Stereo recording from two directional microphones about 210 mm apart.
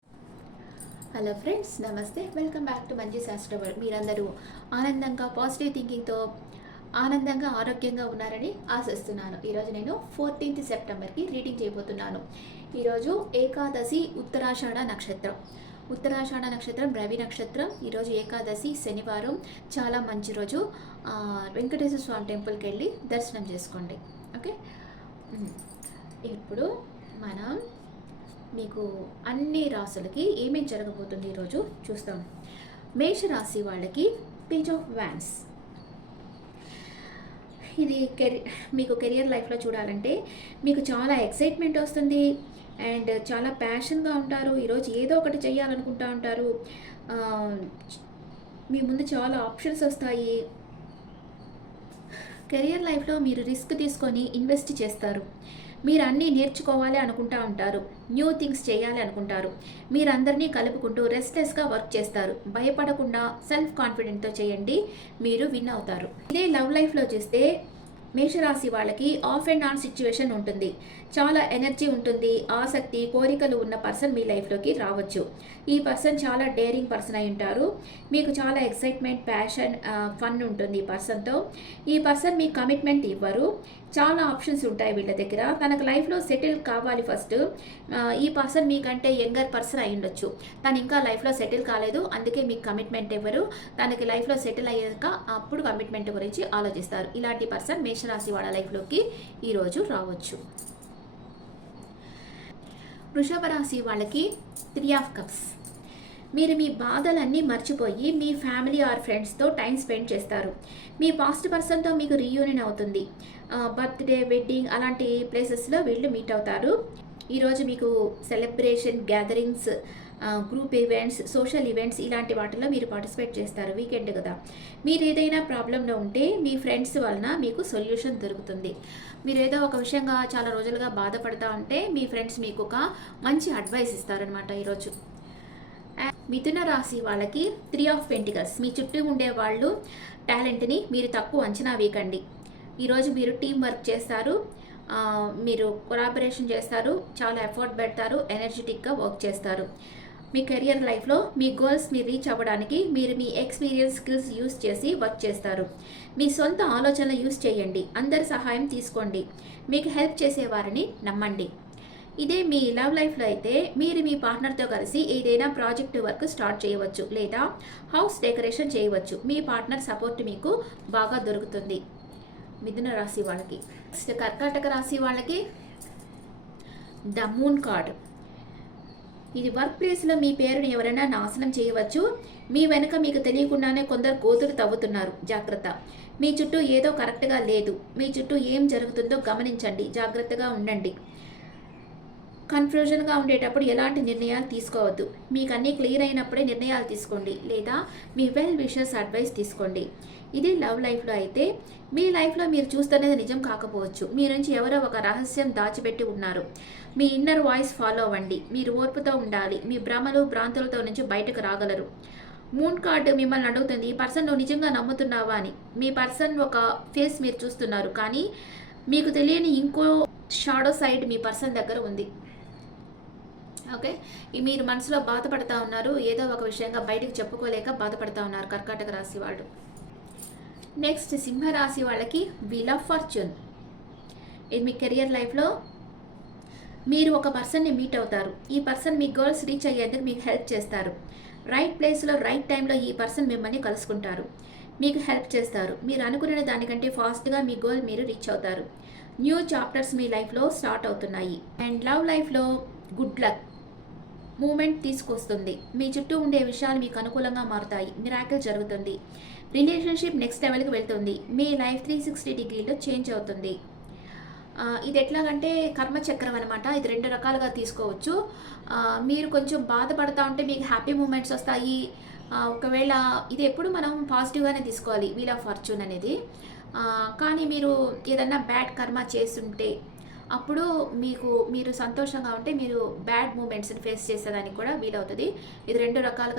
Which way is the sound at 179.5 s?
55° right (ahead or behind).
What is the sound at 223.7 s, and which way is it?
A woman's voice, 55° right (ahead or behind).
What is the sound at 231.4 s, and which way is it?
A woman's voice, 55° right (ahead or behind).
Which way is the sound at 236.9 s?
55° right (ahead or behind).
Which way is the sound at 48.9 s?
55° right (ahead or behind).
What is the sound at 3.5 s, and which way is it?
A woman's voice, 60° right (ahead or behind).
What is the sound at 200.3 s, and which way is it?
A woman's voice, 55° right (ahead or behind).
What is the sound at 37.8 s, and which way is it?
A woman's voice, 50° right (ahead or behind).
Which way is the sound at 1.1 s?
55° right (ahead or behind).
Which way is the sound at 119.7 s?
55° right (ahead or behind).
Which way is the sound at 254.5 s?
55° right (ahead or behind).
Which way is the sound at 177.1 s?
60° right (ahead or behind).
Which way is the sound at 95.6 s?
55° right (ahead or behind).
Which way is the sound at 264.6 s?
55° right (ahead or behind).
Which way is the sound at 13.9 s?
55° right (ahead or behind).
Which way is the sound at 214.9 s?
55° right (ahead or behind).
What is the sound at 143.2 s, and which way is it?
A woman's voice, 55° right (ahead or behind).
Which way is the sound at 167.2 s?
55° right (ahead or behind).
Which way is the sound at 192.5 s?
55° right (ahead or behind).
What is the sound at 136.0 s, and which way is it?
A woman's voice, 55° right (ahead or behind).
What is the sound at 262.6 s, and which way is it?
A woman's voice, 55° right (ahead or behind).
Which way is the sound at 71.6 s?
55° right (ahead or behind).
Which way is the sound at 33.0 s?
55° right (ahead or behind).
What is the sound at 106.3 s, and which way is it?
A woman's voice, 55° right (ahead or behind).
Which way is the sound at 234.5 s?
55° right (ahead or behind).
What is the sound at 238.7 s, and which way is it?
A woman's voice, 55° right (ahead or behind).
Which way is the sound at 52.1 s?
55° right (ahead or behind).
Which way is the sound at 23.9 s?
55° right (ahead or behind).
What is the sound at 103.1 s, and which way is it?
A woman's voice, 60° right (ahead or behind).